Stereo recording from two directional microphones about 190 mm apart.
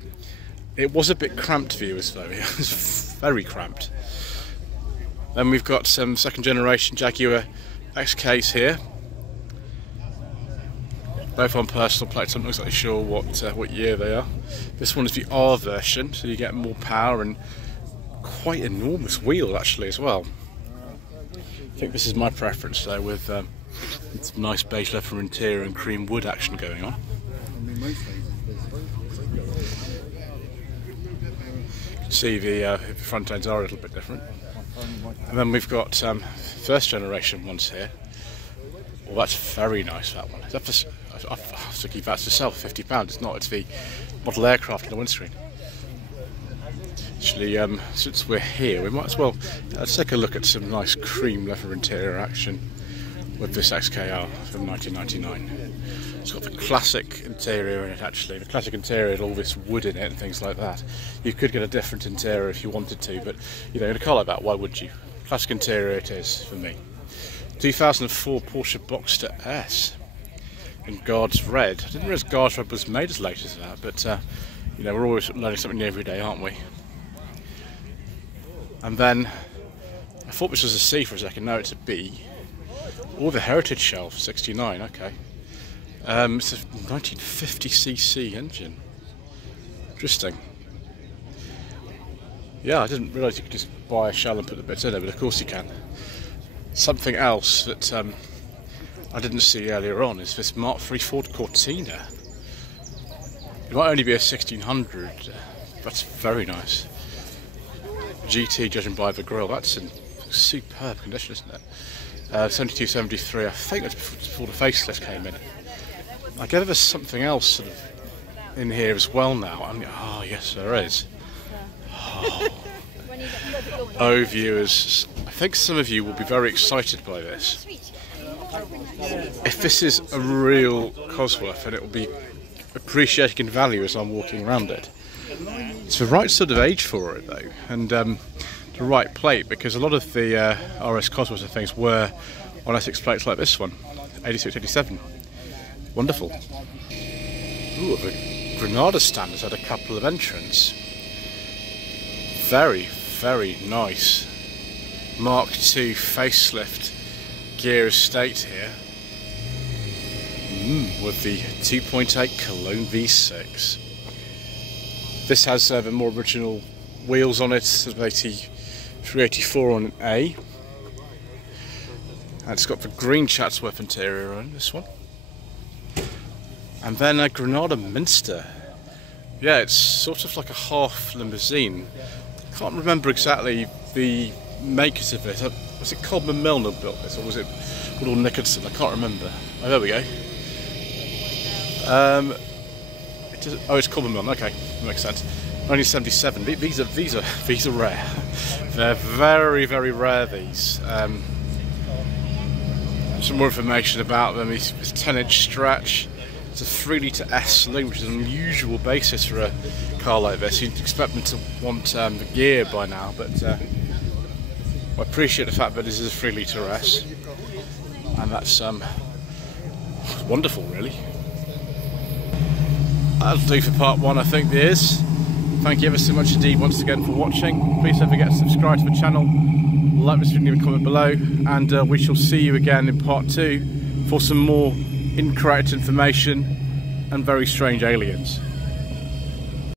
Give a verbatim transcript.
It was a bit cramped, viewers, though. It was very cramped. Then we've got some second generation Jaguar X Ks here. Both on personal plates. I'm not exactly sure what uh, what year they are. This one is the R version, so you get more power and quite enormous wheel actually as well. I think this is my preference though, with um, some nice beige leather interior and cream wood action going on. You can see the, uh, the front ends are a little bit different. And then we've got um, first generation ones here. Well, that's very nice, that one. Is that for, I, I, I was thinking that's to sell for fifty pounds. It's not, it's the model aircraft in the windscreen. Actually, um, since we're here, we might as well let's take a look at some nice cream leather interior action with this X K R from nineteen ninety-nine. It's got the classic interior in it actually. The classic interior had all this wood in it and things like that. You could get a different interior if you wanted to, but you know, in a car like that, why would you? Classic interior it is for me. two thousand four Porsche Boxster S in Guards Red. I didn't realise Guards Red was made as late as that, but uh, you know, we're always learning something new every day, aren't we? And then I thought this was a C for a second. No, it's a B. Oh, the Heritage Shelf sixty-nine. Okay. Um, it's a nineteen fifty c c engine. Interesting. Yeah, I didn't realise you could just buy a shell and put the bits in it, but of course you can. Something else that um, I didn't see earlier on is this Mark three Ford Cortina. It might only be a sixteen hundred. That's very nice. G T, judging by the grille, that's in superb condition, isn't it? Uh, seventy-two seventy-three, I think that's before the facelift came in. I guess there's something else sort of in here as well now. I mean, oh yes, there is. Oh, oh viewers, I think some of you will be very excited by this. If this is a real Cosworth, and it will be appreciating in value as I'm walking around it. It's the right sort of age for it though, and um, the right plate, because a lot of the uh, R S Cosworths and things were on Essex plates like this one, eighty-six eighty-seven. Wonderful. Ooh, the Granada stand has had a couple of entrants. Very, very nice Mark two facelift gear estate here. Mm, with the two point eight Cologne V six. This has uh, the more original wheels on it, sort of eighty-three eighty-four on an A. And it's got the green Chatsworth interior on this one. And then a Granada Minster. Yeah, it's sort of like a half limousine. Can't remember exactly the makers of it. Was it Coleman Milner built this, or was it Woodall Nicholson? I can't remember. Oh, there we go. Um, it does, oh, it's Coleman Milner. Okay, that makes sense. nineteen seventy-seven. These are these are these are rare. They're very very rare. These. Um, some more information about them. It's a ten inch stretch. It's a three litre S saloon, which is an unusual basis for a car like this. You'd expect them to want um, the gear by now, but uh, I appreciate the fact that this is a three litre S, and that's um, wonderful, really. That'll do for part one, I think there is. Thank you ever so much indeed once again for watching. Please don't forget to subscribe to the channel, like this video and comment below, and uh, we shall see you again in part two for some more incorrect information and very strange aliens.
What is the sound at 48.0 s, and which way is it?
Speech, 20° left (ahead or behind).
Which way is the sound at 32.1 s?
10° left (ahead or behind).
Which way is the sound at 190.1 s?
65° left (ahead or behind).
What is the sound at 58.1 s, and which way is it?
Speech, 25° left (ahead or behind).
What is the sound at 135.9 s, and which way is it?
Speech, 20° left (ahead or behind).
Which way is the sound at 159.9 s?
65° left (ahead or behind).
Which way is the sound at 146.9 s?
65° left (ahead or behind).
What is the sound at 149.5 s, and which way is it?
Speech, 15° left (ahead or behind).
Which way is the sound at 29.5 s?
15° left (ahead or behind).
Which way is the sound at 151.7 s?
60° left (ahead or behind).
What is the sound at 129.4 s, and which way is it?
Speech, 15° left (ahead or behind).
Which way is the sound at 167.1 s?
10° left (ahead or behind).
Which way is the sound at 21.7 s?
30° left (ahead or behind).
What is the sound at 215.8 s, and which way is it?
Speech, 15° left (ahead or behind).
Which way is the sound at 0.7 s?
25° left (ahead or behind).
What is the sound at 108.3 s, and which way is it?
Speech, 15° left (ahead or behind).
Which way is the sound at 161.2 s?
15° left (ahead or behind).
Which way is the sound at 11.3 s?
5° left (ahead or behind).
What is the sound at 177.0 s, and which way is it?
Speech, 5° left (ahead or behind).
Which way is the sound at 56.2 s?
5° left (ahead or behind).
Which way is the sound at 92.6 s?
10° left (ahead or behind).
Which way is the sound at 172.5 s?
15° left (ahead or behind).